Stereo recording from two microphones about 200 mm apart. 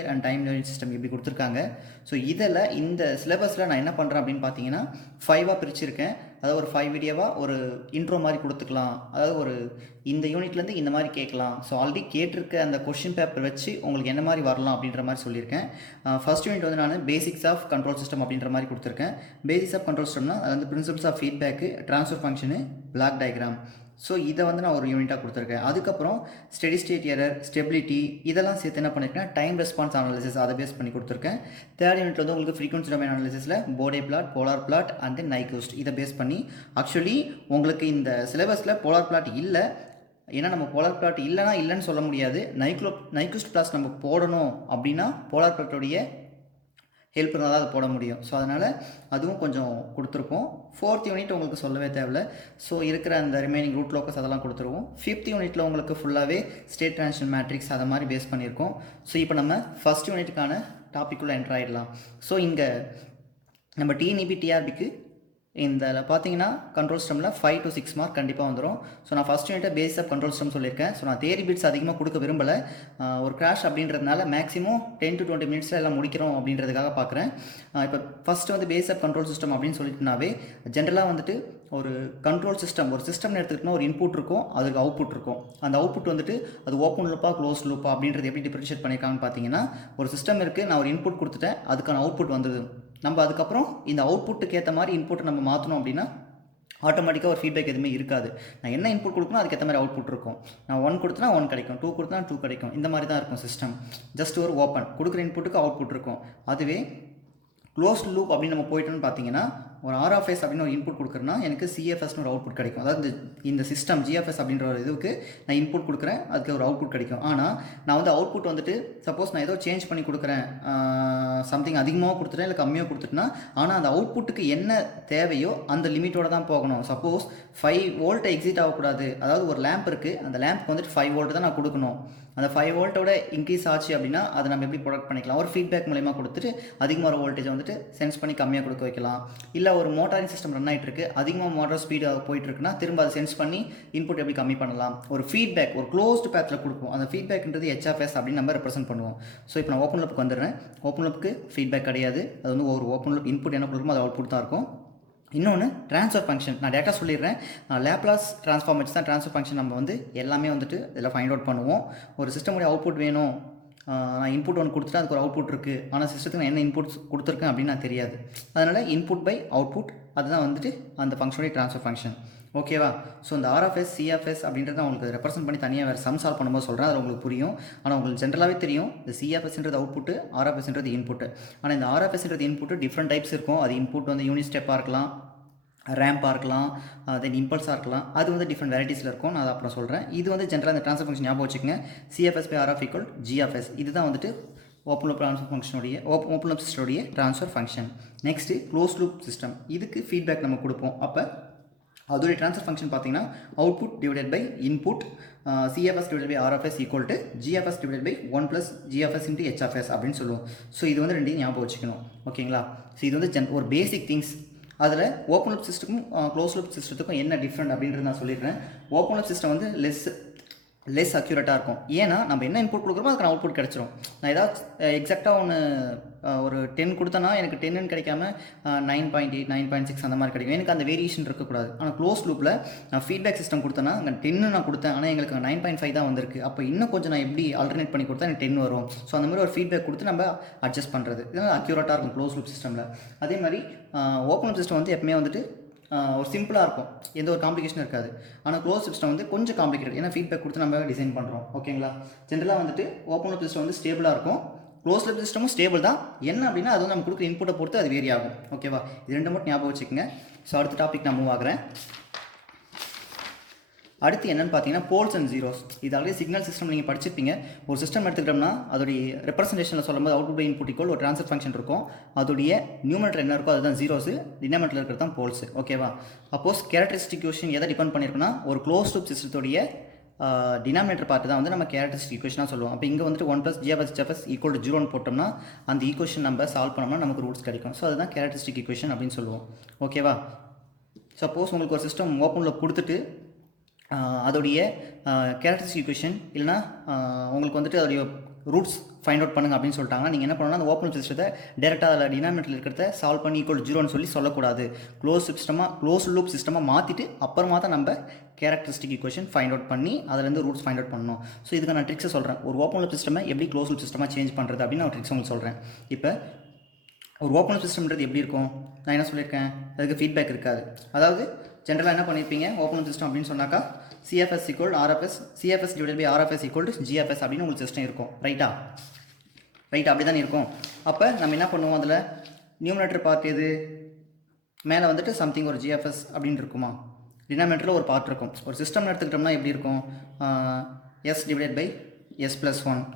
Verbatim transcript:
And time learning system இப்படி கொடுத்துருக்காங்க. So இதில் இந்த சிலபஸில் நான் என்ன பண்ணுறேன் அப்படின்னு பார்த்தீங்கன்னா ஃபைவாக பிரிச்சுருக்கேன். அதாவது ஒரு ஃபைவ் வீடியோவாக ஒரு இன்ட்ரோ மாதிரி கொடுத்துக்கலாம். அதாவது ஒரு இந்த யூனிட்லேருந்து இந்த மாதிரி கேட்கலாம். ஸோ ஆல்ரெடி கேட்டிருக்க அந்த கொஷின் பேப்பர் வச்சு உங்களுக்கு என்ன மாதிரி வரலாம் அப்படின்ற மாதிரி சொல்லியிருக்கேன். ஃபர்ஸ்ட் யூனிட் வந்து நான் பேசிக்ஸ் ஆஃப் கண்ட்ரோல் சிஸ்டம் அப்படின்ற மாதிரி கொடுத்துருக்கேன். பேசிக்ஸ் ஆஃப் கண்ட்ரோல் சிஸ்டம்னா அது வந்து principles of feedback, transfer function, block diagram. So இதை வந்து நான் ஒரு யூனிட்டாக கொடுத்துருக்கேன். அதுக்கப்புறம் ஸ்டெடி ஸ்டேட் எரர், ஸ்டெபிலிட்டி இதெல்லாம் சேர்த்து என்ன பண்ணியிருக்கேன், டைம் ரெஸ்பான்ஸ் அனாலிசிஸ் அதை பேஸ் பண்ணி கொடுத்துருக்கேன். தேர்ட் யூனிட் வந்து உங்களுக்கு frequency domain அனாலிசிஸில் போடே plot, polar plot and then நைக்விஸ்ட் இதை பேஸ் பண்ணி. ஆக்சுவலி உங்களுக்கு இந்த சிலபஸில் போலார் பிளாட் இல்லை. ஏன்னா நம்ம போலார் பிளாட் இல்லைனா இல்லைன்னு சொல்ல முடியாது. நைக்ளோ நைக்விஸ்ட் கிளாஸ் நம்ம போடணும் அப்படின்னா போலார் பிளாட்டோடைய ஹெல்ப் இருந்தால் தான் அதை போட முடியும். ஸோ அதனால் அதுவும் கொஞ்சம் கொடுத்துருக்கோம். ஃபோர்த் யூனிட் உங்களுக்கு சொல்லவே தேவையில்லை. ஸோ இருக்கிற அந்த ரிமைனிங் ரூட் லோக்கஸ் அதெல்லாம் கொடுத்துருவோம். ஃபிஃப்த் யூனிட்டில் உங்களுக்கு ஃபுல்லாகவே ஸ்டேட் ட்ரான்சிஷன் மேட்ரிக்ஸ் அதை மாதிரி பேஸ் பண்ணியிருக்கோம். ஸோ இப்போ நம்ம ஃபஸ்ட் யூனிட்டுக்கான டாப்பிக்குள்ளே என்டர் ஆகிடலாம். ஸோ இங்கே நம்ம டிஎன்இபி டிஆர்பிக்கு இந்த பார்த்தீங்கன்னா கண்ட்ரோல் சிஸ்டமில் ஃபைவ் டு சிக்ஸ் மார்க் கண்டிப்பாக வந்துடும். ஸோ நான் ஃபஸ்ட் யூனிட்டை பேஸ் ஆஃப் கண்ட்ரோல் சிஸ்டம் சொல்லியிருக்கேன். ஸோ நான் தியரி பிட்ஸ் அதிகமாக கொடுக்க விரும்பலை. ஒரு கிராஷ் அப்படின்றதுனால மேக்ஸிமம் டென் டு டுவெண்ட்டி மினிட்ஸில் எல்லாம் முடிக்கிறோம் அப்படின்றதுக்காக பார்க்குறேன். இப்போ ஃபஸ்ட்டு வந்து பேஸ் ஆஃப் கண்ட்ரோல் சிஸ்டம் அப்படின்னு சொல்லிட்டுனாவே ஜென்ரலாக வந்துட்டு ஒரு கண்ட்ரோல் சிஸ்டம் ஒரு சிஸ்டம்னு எடுத்துக்கிட்டோம்னா ஒரு இன்புட் இருக்கும், அதுக்கு அவுட்புட் இருக்கும். அந்த அவுட்புட் வந்துட்டு அது ஓப்பன் லூப்பாக க்ளோஸ் லூப்பாக அப்படின்றது எப்படி டிஃபரன்ஷியேட் பண்ணியிருக்காங்கன்னு பார்த்தீங்கன்னா ஒரு சிஸ்டம் இருக்குது, நான் ஒரு இன்புட் கொடுத்துட்டேன், அதுக்கான அவுட்புட் வந்துடுது. நம்ம அதுக்கப்புறம் இந்த அவுட்புட்டுக்கு ஏற்ற மாதிரி இன்புட்டை நம்ம மாற்றணும் அப்படின்னா ஆட்டோமேட்டிக்காக ஒரு ஃபீட்பேக் எதுவுமே இருக்காது. நான் என்ன இன்புட் கொடுக்கணும் அதுக்கேற்ற மாதிரி அவுட்புட் இருக்கும். நான் ஒன் கொடுத்தனா ஒன் கிடைக்கும், டூ கொடுத்தனா டூ கிடைக்கும். இந்த மாதிரி தான் இருக்கும் சிஸ்டம். ஜஸ்ட் ஒரு ஓப்பன் கொடுக்குற இன்புட்டுக்கு அவுட்புட் இருக்கும். அதுவே க்ளோஸ் லூப் அப்படின்னு நம்ம போயிட்டோன்னு பார்த்தீங்கன்னா ஒரு ஆர்எஃப்எஸ் அப்படின்னு ஒரு இன்புட் கொடுக்குறேன்னா எனக்கு சிஎஃப்எஸ்னு ஒரு அவுட்புட் கிடைக்கும். அதாவது இந்த சிஸ்டம் ஜிஎஃப்எஸ் அப்படின்ற ஒரு இதுக்கு நான் இன்புட் கொடுக்குறேன், அதுக்கு ஒரு அவுட்புட் கிடைக்கும். ஆனால் நான் வந்து அவுட்புட் வந்துட்டு சப்போஸ் நான் ஏதோ சேஞ்ச் பண்ணி கொடுக்குறேன், சம்திங் அதிகமாக கொடுத்துட்டேன் இல்லை கம்மியாக கொடுத்துட்டேன்னா ஆனால் அந்த அவுட்புட்டுக்கு என்ன தேவையோ அந்த லிமிட்டோடு தான் போகணும். சப்போஸ் ஃபைவ் வோல்ட்டை எக்ஸிட் ஆகக்கூடாது. அதாவது ஒரு லேம்ப் இருக்குது, அந்த லேம்ப்க்கு வந்துட்டு ஃபைவ் வோல்ட் தான் நான் கொடுக்கணும். அந்த ஃபைவ் வோல்ட்டோட இன்க்ரீஸ் ஆச்சு அப்படின்னா அதை நம்ம எப்படி ப்ரொடக்ட் பண்ணிக்கலாம், ஒரு ஃபீட்பேக் மூலமாக கொடுத்துட்டு அதிகமாக வோல்டேஜை வந்துட்டு சென்ஸ் பண்ணி கம்மியாக கொடுக்க வைக்கலாம். இல்லை ஒரு மோட்டாரிங் சிஸ்டம் ரன் ஆகிட்டு இருக்கு, அதிகமாக மோட்டார் ஸ்பீடாக போயிட்டு இருக்குன்னா திரும்ப அதை சென்ஸ் பண்ணி இன்புட் எப்படி கம்மி பண்ணலாம். ஒரு ஃபீட்பேக் ஒரு க்ளோஸ்டு பேத்தில் கொடுப்போம். அந்த ஃபீட்பேக்ன்றது ஹெச்எஃப்எஸ் அப்படின்னு நம்ம ரெப்ரசென்ட் பண்ணுவோம். ஸோ இப்போ நான் ஓப்பன் லூப்புக்கு வந்துடுறேன். ஓப்பன் லூப்புக்கு ஃபீட்பேக் கிடையாது. அது வந்து ஒரு ஓப்பன் லூப் இன்புட் என்ன கொடுக்குமோ அது அவுட்புட் தான் இருக்கும். இன்னொன்று ட்ரான்ஸ்ஃபர் ஃபங்க்ஷன். நான் டேட்டா சொல்லிடுறேன். லேப்லாஸ் ட்ரான்ஸ்ஃபார்ம் வச்சு தான் ட்ரான்ஸ்ஃபர் ஃபங்க்ஷன் நம்ம வந்து எல்லாமே வந்துட்டு இதில் ஃபைண்ட் அவுட் பண்ணுவோம். ஒரு சிஸ்டமுடைய அவுட்புட் வேணும், நான் இன்புட் ஒன்று கொடுத்துட்டு அதுக்கு ஒரு அவுட்புட் இருக்குது, ஆனால் சிஸ்டத்துக்கு நான் என்ன இன்புட்ஸ் கொடுத்துருக்கேன் அப்படின்னு நான் தெரியாது. அதனால் இன்புட் பை அவுட்புட் அதுதான் வந்துட்டு அந்த ஃபங்க்ஷனுடைய ட்ரான்ஸ்ஃபர் ஃபங்க்ஷன். ஓகேவா? ஸோ இந்த ஆர்எஃப்எஸ் சிஎஃப்எஸ் அப்படின்றத உங்களுக்கு ரெப்ரசென்ட் பண்ணி தனியாக வேறு சம் சால்வ் பண்ணும்போது சொல்கிறேன், அதில் உங்களுக்கு புரியும். ஆனால் உங்களுக்கு ஜென்ரலாகவே தெரியும் இந்த சிஎஃப்எஸ்ன்றது அவுட்புட்டு, ஆர்எஃப்எஸ்ன்றது இன்புட்டு. ஆனால் இந்த ஆர்எஃப்எஸ்ன்றது இன்புட்டு டிஃப்ரெண்ட் டைப்ஸ் இருக்கும். அது இன்புட் வந்து யூனிட் ஸ்டெப்பாக இருக்கலாம், ரேம்பாக இருக்கலாம், தென் இம்பல்ஸாக இருக்கலாம். அது வந்து டிஃப்ரெண்ட் வெரைட்டிஸில் இருக்கும். நான் அதை அப்புறம் சொல்கிறேன். இது வந்து ஜென்ரலாக இந்த ட்ரான்ஸ்ஃபர் ஃபங்க்ஷன் ஞாபகம் வச்சுக்கோங்க. CFS by RF equal GFS. இதுதான் வந்துட்டு ஓப்பன் லூப் ட்ரான்ஸ்ஃபர் ஃபங்க்ஷனுடைய ஓப் open loop சிஸ்டமுடைய transfer function. Next close loop system. இதுக்கு ஃபீட்பேக் நம்ம கொடுப்போம். அப்போ அதோடைய ட்ரான்ஸ்ஃபர் ஃபங்க்ஷன் பார்த்தீங்கன்னா output divided by input CFS divided by RFS equal to GFS divided by one plus GFS into HFS அப்படின்னு சொல்லுவோம். So இது வந்து ரெண்டையும் ஞாபகம் வச்சுக்கணும். ஓகேங்களா? ஸோ இது வந்து ஜென் ஒரு பேசிக் திங்ஸ். அதில் ஓப்பன் லூப் சிஸ்டமும் க்ளோஸ் லூப் சிஸ்டத்துக்கும் என்ன டிஃப்ரெண்ட் அப்படின்றது நான் சொல்லிடுறேன். ஓப்பன் லூப் சிஸ்டம் வந்து லெஸ் லெஸ் அக்யூரேட்டாக இருக்கும். ஏன்னா நம்ம என்ன இன்புட் கொடுக்குறோமோ அதுக்கு அவுட்புட் கிடச்சிரும். நான் ஏதாவது எக்ஸாக்டாக ஒன்று ஒரு டென் கொடுத்தேன்னா எனக்கு டென்னு கிடைக்காம nine point eight nine point six அந்த மாதிரி கிடைக்கும். எனக்கு அந்த வேரியேஷன் இருக்கக்கூடாது. ஆனால் க்ளோஸ் லூப்பில் நான் ஃபீட்பேக் சிஸ்டம் கொடுத்தேன்னா அங்கே டென்னு நான் கொடுத்தேன், ஆனால் எங்களுக்கு நைன் பாயிண்ட் ஃபைவ் தான் வந்திருக்கு. அப்போ இன்னும் கொஞ்சம் நான் எப்படி ஆல்டர்னேட் பண்ணி கொடுத்தா எனக்கு டென் வரும். ஸோ அந்த மாதிரி ஒரு ஃபீட்பேக் கொடுத்து நம்ம அட்ஜஸ்ட் பண்ணுறது இது அக்யூரேட்டாக இருக்கும் க்ளோஸ் லூப் சிஸ்டமில். அதே மாதிரி ஓப்பன் லூப் சிஸ்டம் வந்து எப்பவுமே வந்துட்டு ஒரு சிம்பிளாக இருக்கும், எந்த ஒரு காம்ப்ளிகேஷன் இருக்காது. ஆனால் க்ளோஸ் சிஸ்டம் வந்து கொஞ்சம் காம்ப்ளிகேட்டட், ஏன்னா ஃபீட்பேக் கொடுத்து நம்ம டிசைன் பண்ணுறோம். ஓகேங்களா? ஜென்ரலாக வந்துட்டு ஓப்பன் லூப் சிஸ்டம் வந்து ஸ்டேபிளாக இருக்கும், க்ளோஸ் லூப் சிஸ்டமும் ஸ்டேபிள் தான். என்ன அப்படின்னா அது வந்து நம்ம கொடுக்குற இன்புட்டை பொறுத்து அது வேரி ஆகும். ஓகேவா? இது ரெண்டு மட்டும் ஞாபகம் வச்சுக்கோங்க. ஸோ அடுத்த டாபிக் நான் மூவ் ஆகிறேன். அடுத்து என்னென்னு பார்த்தீங்கன்னா போல்ஸ் அண்ட் ஜீரோஸ். இது ஆல்ரெடி சிக்னல் சிஸ்டம் நீங்கள் படிச்சிருப்பீங்க. ஒரு சிஸ்டம் எடுத்துக்கிட்டோம்னா அதோடைய ரெப்ரசன்டேஷனில் சொல்லும்போது அவுட்புட் பை இன்புட் ஈக்குவல் ஒரு ட்ரான்ஸ்ஃபர் ஃபங்க்ஷன் இருக்கும். அதோடைய நியூமரேட்டர் என்ன இருக்கோ அதுதான் ஜீரோஸு, டினாமினேட்டரில் இருக்கிறது தான் போல்ஸ். ஓகேவா? அப்போஸ் கேரக்டரிஸ்டிக் ஈக்குவேஷன் எதை டிபெண்ட் பண்ணியிருக்குன்னா ஒரு க்ளோஸ் லூப் சிஸ்டத்துடைய டினாமினேட்டர் பார்த்து தான் வந்து நம்ம கேரக்டரிஸ்டிக் ஈக்குவேஷனாக சொல்லுவோம். அப்போ இங்கே வந்துட்டு one plus GFS HFS equal to ஜீரோன்னு போட்டோம்னா அந்த ஈக்குவேஷன் நம்ம சால்வ் பண்ணோம்னா நமக்கு ரூட்ஸ் கிடைக்கும். ஸோ அதுதான் கேரக்டரிஸ்டிக் ஈக்குவேஷன் அப்படின்னு சொல்லுவோம். ஓகேவா? சப்போஸ் உங்களுக்கு ஒரு சிஸ்டம் ஓப்பனில் கொடுத்துட்டு அதோடைய கேரக்டரிஸ்டிக் ஈக்குவேஷன் இல்லைனா உங்களுக்கு வந்துட்டு அதோடைய ரூட்ஸ் ஃபைண்ட் அவுட் பண்ணுங்க அப்படின்னு சொல்லிட்டாங்கன்னா நீங்கள் என்ன பண்ணணும்னா அந்த ஓப்பன் சிஸ்டத்தை டேரெக்டாக அதில் டினாமினேட்டரில் இருக்கிறத சால்வ் பண்ணி ஈக்குவல் ஜீரோன்னு சொல்லி சொல்லக்கூடாது. க்ளோஸ் சிஸ்டமாக க்ளோஸ் லூப் சிஸ்டமாக மாற்றிட்டு அப்புறமா தான் நம்ம கேரக்டரிஸ்டிக் ஈக்குவேஷன் ஃபைண்ட் அவுட் பண்ணி அதுலேருந்து ரூட்ஸ் ஃபைண்ட் அவுட் பண்ணணும். ஸோ இதுக்கு நான் ட்ரிக்ஸை சொல்கிறேன். ஒரு ஓப்பன் லூப் சிஸ்டமை எப்படி க்ளோஸ் லூப் சிஸ்டமாக சேஞ்ச் பண்ணுறது அப்படின்னு நான் ட்ரிக்ஸ் உங்களுக்கு சொல்கிறேன். இப்போ ஒரு ஓப்பன் லூப் சிஸ்டம்ன்றது எப்படி இருக்கும்? நான் என்ன சொல்லியிருக்கேன், அதுக்கு ஃபீட்பேக் இருக்காது. அதாவது ஜென்ரலாக என்ன பண்ணியிருப்பீங்க, ஓப்பன் லூப் சிஸ்டம் அப்படின்னு சொன்னாக்கா CFS equal RFS CFS divide by RFS equal to GFS அப்படின்னு உங்களுக்கு சிஸ்டம் இருக்கும். ரைட்டா? ரைட் அப்படி தான் இருக்கும். அப்போ நம்ம என்ன பண்ணுவோம், அதில் நியூமரேட்டர் பார்ட் எது மேலே வந்துட்டு சம்திங் ஒரு ஜிஎஃப்எஸ் அப்படின்னு இருக்குமா, டினாமினேட்டரில் ஒரு பார்ட் இருக்கும். ஒரு சிஸ்டம் எடுத்துக்கிட்டோம்னா எப்படி இருக்கும், S divide by S plus one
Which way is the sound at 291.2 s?
50° left (ahead or behind).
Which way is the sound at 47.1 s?
50° left (ahead or behind).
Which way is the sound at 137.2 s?
50° left (ahead or behind).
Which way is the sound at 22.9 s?
55° left (ahead or behind).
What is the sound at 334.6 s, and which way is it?
Speech, 50° left (ahead or behind).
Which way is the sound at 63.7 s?
50° left (ahead or behind).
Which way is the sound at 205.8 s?
50° left (ahead or behind).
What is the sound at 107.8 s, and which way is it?
Speech, 50° left (ahead or behind).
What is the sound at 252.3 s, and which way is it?
Speech, 50° left (ahead or behind).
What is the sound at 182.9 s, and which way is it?
Speech, 50° left (ahead or behind).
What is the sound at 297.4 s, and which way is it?
Speech, 50° left (ahead or behind).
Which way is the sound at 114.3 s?
55° left (ahead or behind).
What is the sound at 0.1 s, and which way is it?
Speech, 55° left (ahead or behind).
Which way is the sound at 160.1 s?
50° left (ahead or behind).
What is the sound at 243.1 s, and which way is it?
Speech, 50° left (ahead or behind).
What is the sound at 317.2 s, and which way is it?
Speech, 50° left (ahead or behind).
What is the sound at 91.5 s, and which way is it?
Speech, 50° left (ahead or behind).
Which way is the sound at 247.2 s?
50° left (ahead or behind).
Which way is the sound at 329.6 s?
50° left (ahead or behind).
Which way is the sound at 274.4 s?
50° left (ahead or behind).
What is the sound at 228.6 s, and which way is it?
Speech, 50° left (ahead or behind).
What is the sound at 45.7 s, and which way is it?
Speech, 50° left (ahead or behind).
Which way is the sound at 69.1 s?
50° left (ahead or behind).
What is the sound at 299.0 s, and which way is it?
Speech, 50° left (ahead or behind).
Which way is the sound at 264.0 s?
50° left (ahead or behind).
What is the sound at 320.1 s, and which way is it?
Speech, 55° left (ahead or behind).